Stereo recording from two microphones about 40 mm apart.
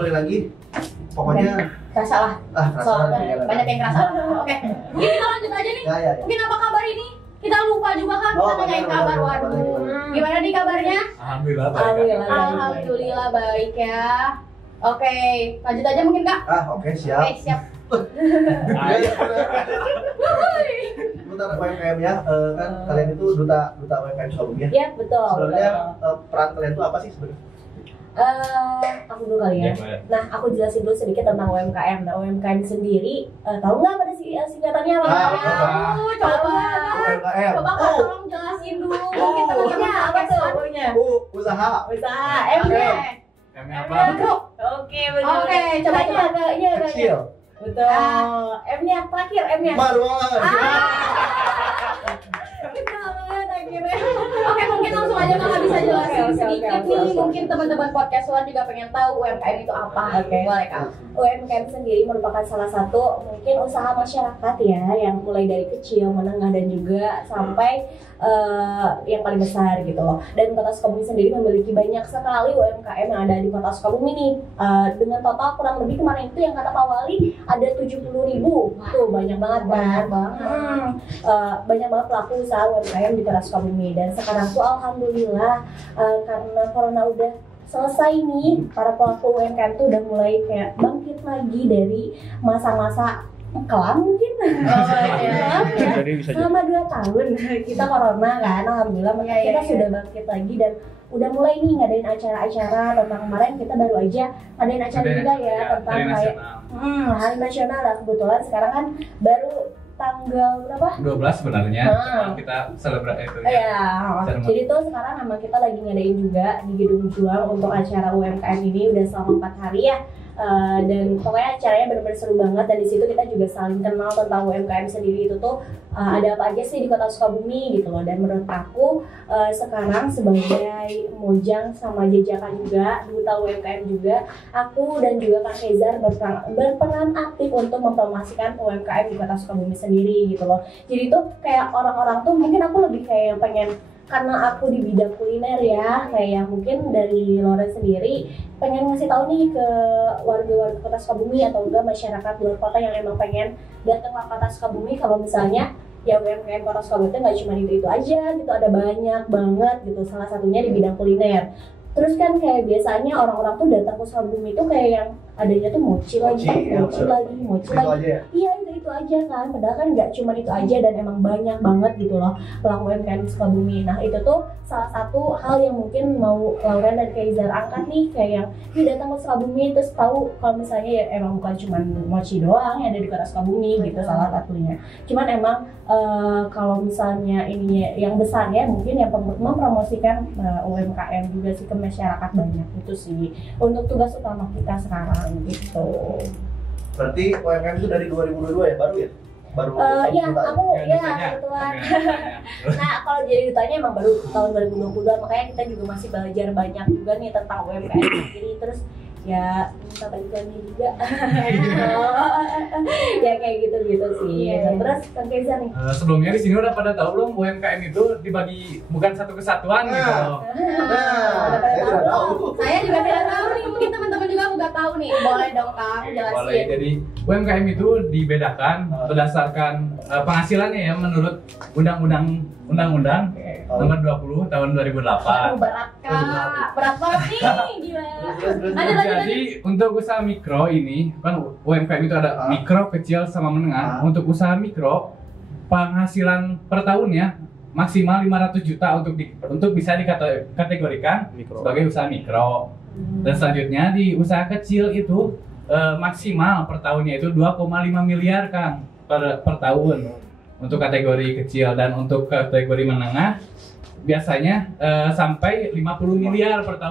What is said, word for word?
Sekali lagi, pokoknya nggak salah. Ah, salah. Banyak yang ngerasa. Oke. Mungkin kita lanjut aja nih. Ya, ya, ya. Mungkin apa kabar ini? Kita lupa juga kan oh, kita nanyain kabar. Waduh. Gimana nih kabarnya? Alhamdulillah baik. Alhamdulillah, Alhamdulillah baik ya. Oke, lanjut aja mungkin Kak. Ah, oke okay, siap. Oke, okay, siap. Ayo. Duta U M K M ya, uh, kan uh, kalian itu duta duta U M K M Sukabumi ya? Iya betul. Sebenarnya uh, peran kalian itu apa sih sebenarnya? Uh, aku dulu kali ya. ya. Nah, aku jelasin dulu sedikit tentang U M K M. Nah, U M K M sendiri, uh, tahu nggak pada singkatannya apa? Nah, oh, coba. U M K M. Coba Kak tolong jelasin dulu. Mungkin teman-teman apa tuh namanya? U usaha. Usaha. M nya. M nya apa? Oke, betul. Oke, coba coba agaknya kecil. Betul. Uh, M-nya terakhir, M-nya. Marwan. Oke, mungkin langsung aja Kakak bisa jelasin okay, sedikit okay, okay, nih. Okay. Mungkin teman-teman podcast luar juga pengen tahu U M K M itu apa. Okay. Boleh Kak? U M K M sendiri merupakan salah satu mungkin usaha masyarakat ya, yang mulai dari kecil, menengah dan juga sampai uh, yang paling besar gitu loh. Dan Kota Sukabumi sendiri memiliki banyak sekali U M K M yang ada di Kota Sukabumi nih. Uh, dengan total kurang lebih kemarin itu yang kata Pak Wali ada tujuh puluh ribu. Tuh banyak banget kan? Hmm. Uh, banyak banget pelaku usaha U M K M di Kota Sukabumi. Dan sekarang tuh alhamdulillah uh, karena corona udah selesai nih, para pelaku U M K M tuh udah mulai kayak bangkit lagi dari masa-masa kelam mungkin. Oh, ya. Jadi bisa selama dua tahun kita corona kan, alhamdulillah ya, kita ya, sudah bangkit lagi dan udah mulai nih ngadain acara-acara. Tentang kemarin kita baru aja ngadain acara ada, juga ya, ya tentang kayak hmm, Hari Nasional lah. Kebetulan sekarang kan baru tanggal berapa? dua belas sebenarnya, nah. kita selebrasi itu ya. Ya. Jadi tuh sekarang memang kita lagi ngadain juga di Gedung Juang untuk acara U M K M ini udah selama empat hari ya. Uh, dan pokoknya acaranya benar-benar seru banget, dan di situ kita juga saling kenal tentang U M K M sendiri itu tuh uh, ada apa aja sih di Kota Sukabumi gitu loh. Dan menurut aku uh, sekarang sebagai Mojang sama Jejakan juga, duta U M K M juga, aku dan juga Kak Kezar berperan, berperan aktif untuk mempromosikan U M K M di Kota Sukabumi sendiri gitu loh. Jadi tuh kayak orang-orang tuh mungkin aku lebih kayak yang pengen, karena aku di bidang kuliner ya, kayak mungkin dari Loren sendiri pengen ngasih tahu nih ke warga-warga Kota Sukabumi atau enggak masyarakat luar kota yang emang pengen datang ke Kota Sukabumi, kalau misalnya ya U M K M Kota Sukabumi itu nggak cuma itu-itu aja gitu, ada banyak banget gitu, salah satunya di bidang kuliner. Terus kan kayak biasanya orang-orang tuh datang ke Sukabumi itu kayak yang adanya tuh mochi lagi, mochi, mochi ya, lagi, mochi itu lagi. Ya? Iya itu itu aja kan, padahal kan nggak cuma itu aja dan emang banyak banget gitu loh pelaku U M K M Sukabumi. Nah itu tuh salah satu hal yang mungkin mau Lauren dan Kezar angkat nih, kayak yang dia datang ke Sukabumi terus tahu kalau misalnya ya emang bukan cuma mochi doang yang ada di Kota Sukabumi gitu salah satunya. Cuman emang uh, kalau misalnya ini yang besar ya mungkin yang mempromosikan uh, U M K M juga sih ke masyarakat banyak, itu sih untuk tugas utama kita sekarang gitu. Berarti U M K M itu dari dua ribu dua puluh dua ya, baru ya? Baru uh, ya, aku ya, ya kebetulan. Nah kalau jadi dutanya emang baru tahun dua ribu dua puluh dua, makanya kita juga masih belajar banyak juga nih tentang U M K M sendiri. Terus ya minta bantuannya juga. Ya kayak gitu-gitu sih. Yeah. Terus Kang Kezar nih. Uh, sebelumnya di sini udah pada tahu belum U M K M itu dibagi bukan satu kesatuan nah. gitu. Nah, nah saya tidak tahu. Saya juga tidak tahu nih. Mungkin teman-teman juga nggak tahu nih. Boleh dong Kang jelasin. Boleh. Jadi U M K M itu dibedakan uh. berdasarkan uh, penghasilannya ya menurut undang-undang undang-undang okay. nomor dua puluh tahun dua ribu delapan. Oh, berat Kak. Berat banget nih, gila. Ada Jadi untuk usaha mikro ini kan U M K M itu ada mikro, kecil, sama menengah. Ah. Untuk usaha mikro penghasilan per tahunnya maksimal lima ratus juta untuk di, untuk bisa dikategorikan mikro. Sebagai usaha mikro. Hmm. Dan selanjutnya di usaha kecil itu eh, maksimal per tahunnya itu dua koma lima miliar Kang per per tahun untuk kategori kecil, dan untuk kategori menengah biasanya eh, sampai lima puluh miliar per tahun.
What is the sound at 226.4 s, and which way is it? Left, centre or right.
A man's voice, centre.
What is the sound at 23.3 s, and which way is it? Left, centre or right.
A woman's voice, centre.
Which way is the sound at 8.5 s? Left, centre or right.
Centre.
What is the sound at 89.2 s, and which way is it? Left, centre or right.
A woman's voice, centre.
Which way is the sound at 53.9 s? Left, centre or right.
Centre.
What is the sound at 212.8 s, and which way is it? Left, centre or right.
A child's voice, centre.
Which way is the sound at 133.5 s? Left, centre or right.
Centre.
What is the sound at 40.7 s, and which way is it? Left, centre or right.
A woman's voice, centre.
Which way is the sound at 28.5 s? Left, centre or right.
Centre.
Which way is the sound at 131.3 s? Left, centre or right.
Centre.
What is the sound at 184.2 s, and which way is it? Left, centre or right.
Speech, centre.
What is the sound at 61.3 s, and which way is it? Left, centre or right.
A woman's voice, centre.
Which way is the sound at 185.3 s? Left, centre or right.
Centre.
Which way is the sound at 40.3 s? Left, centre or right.
Centre.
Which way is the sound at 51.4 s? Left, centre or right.
Centre.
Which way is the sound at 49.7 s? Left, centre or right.
Centre.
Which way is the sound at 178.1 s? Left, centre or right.
Centre.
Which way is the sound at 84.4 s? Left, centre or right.
Centre.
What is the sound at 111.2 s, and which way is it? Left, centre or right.
Speech, centre.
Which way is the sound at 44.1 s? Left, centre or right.
Right.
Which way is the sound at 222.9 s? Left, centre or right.
Right.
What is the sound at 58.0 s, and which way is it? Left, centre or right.
Speech, centre.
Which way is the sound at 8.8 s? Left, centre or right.
Centre.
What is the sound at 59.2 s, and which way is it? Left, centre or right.
Speech, centre.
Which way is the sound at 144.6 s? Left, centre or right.
Centre.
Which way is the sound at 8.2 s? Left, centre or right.
Centre.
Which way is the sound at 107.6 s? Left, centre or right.
Centre.